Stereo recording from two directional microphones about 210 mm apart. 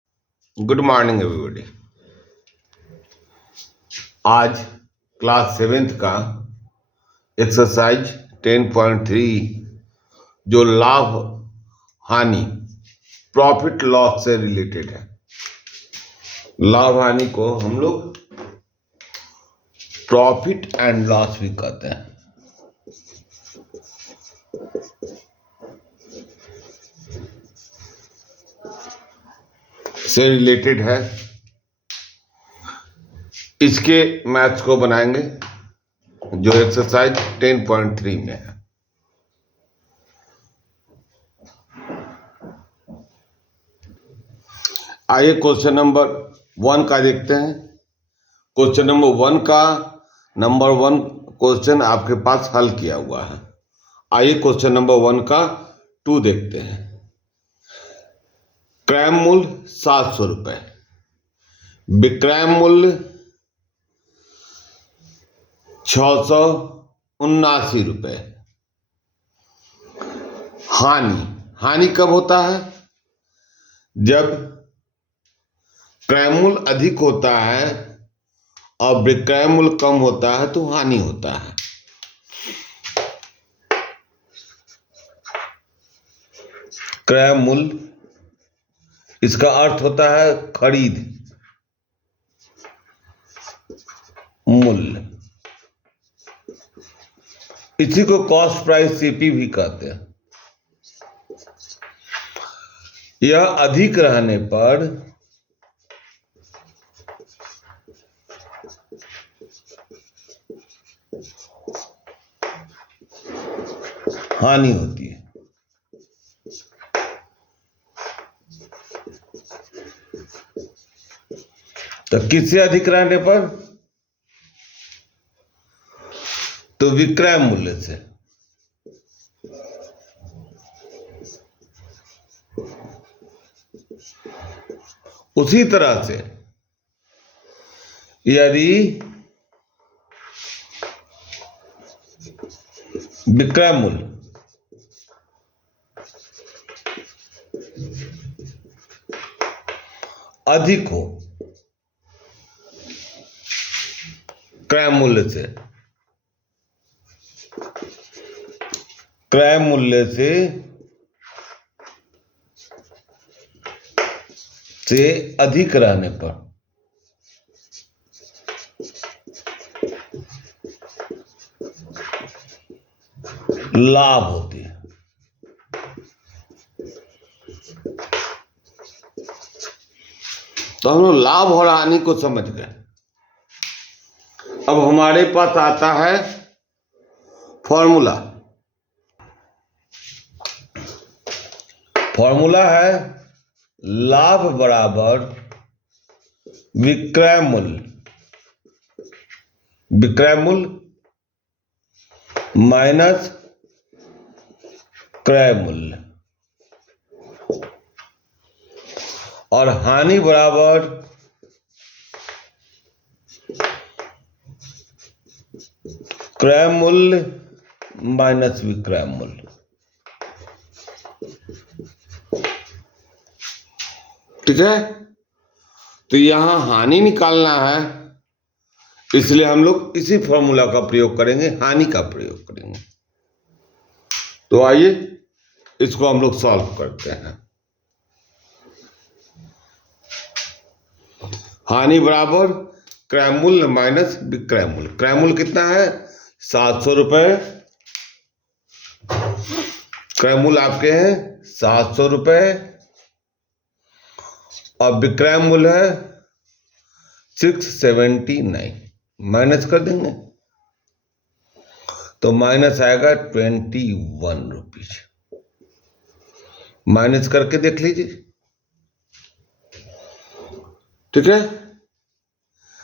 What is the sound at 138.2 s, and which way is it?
Speech, 50° left (ahead or behind).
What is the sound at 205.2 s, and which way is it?
Speech, 45° left (ahead or behind).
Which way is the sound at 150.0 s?
45° left (ahead or behind).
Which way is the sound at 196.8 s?
45° left (ahead or behind).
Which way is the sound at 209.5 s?
50° left (ahead or behind).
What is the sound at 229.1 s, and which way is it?
Speech, 25° left (ahead or behind).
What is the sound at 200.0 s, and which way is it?
A man's voice, 50° left (ahead or behind).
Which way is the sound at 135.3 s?
50° left (ahead or behind).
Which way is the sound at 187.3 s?
15° left (ahead or behind).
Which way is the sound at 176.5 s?
15° right (ahead or behind).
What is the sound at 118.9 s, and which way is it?
Music, 10° right (ahead or behind).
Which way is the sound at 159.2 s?
40° left (ahead or behind).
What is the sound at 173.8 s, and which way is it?
Speech, 40° left (ahead or behind).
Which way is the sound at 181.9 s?
30° left (ahead or behind).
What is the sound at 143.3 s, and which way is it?
Speech, 45° left (ahead or behind).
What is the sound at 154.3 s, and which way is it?
Speech, 50° left (ahead or behind).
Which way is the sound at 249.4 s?
Centre (ahead or behind).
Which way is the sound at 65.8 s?
30° left (ahead or behind).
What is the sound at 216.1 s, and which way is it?
Speech, 45° left (ahead or behind).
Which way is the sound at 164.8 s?
45° left (ahead or behind).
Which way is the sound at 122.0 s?
45° left (ahead or behind).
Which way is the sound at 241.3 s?
30° left (ahead or behind).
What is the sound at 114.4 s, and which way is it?
Speech, 40° left (ahead or behind).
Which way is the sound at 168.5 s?
5° right (ahead or behind).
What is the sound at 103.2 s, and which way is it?
A man's voice, 50° left (ahead or behind).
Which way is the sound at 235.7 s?
25° left (ahead or behind).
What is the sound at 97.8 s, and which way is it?
A man's voice, 45° left (ahead or behind).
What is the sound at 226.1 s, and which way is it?
Speech, 30° left (ahead or behind).